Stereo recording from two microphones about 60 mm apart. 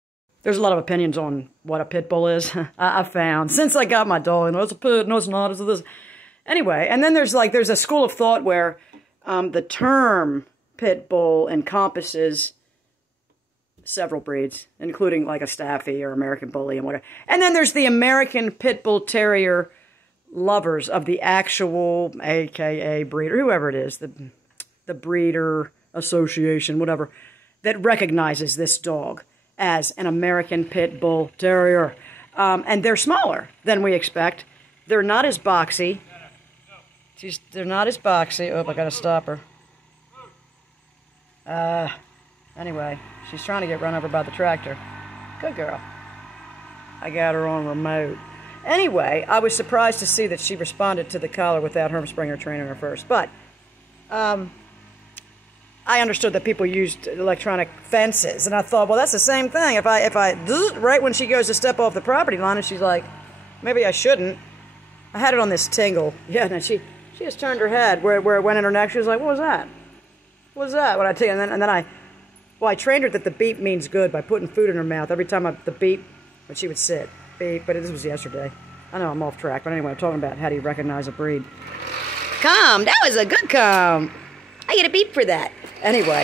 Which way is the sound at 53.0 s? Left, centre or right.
Left.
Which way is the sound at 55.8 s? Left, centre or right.
Left.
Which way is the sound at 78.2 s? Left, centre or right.
Left.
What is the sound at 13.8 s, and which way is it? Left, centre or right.
Speech, left.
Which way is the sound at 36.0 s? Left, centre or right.
Left.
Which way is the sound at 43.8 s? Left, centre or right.
Centre.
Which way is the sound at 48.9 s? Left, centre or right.
Left.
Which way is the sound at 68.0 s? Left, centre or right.
Left.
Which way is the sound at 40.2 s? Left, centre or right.
Left.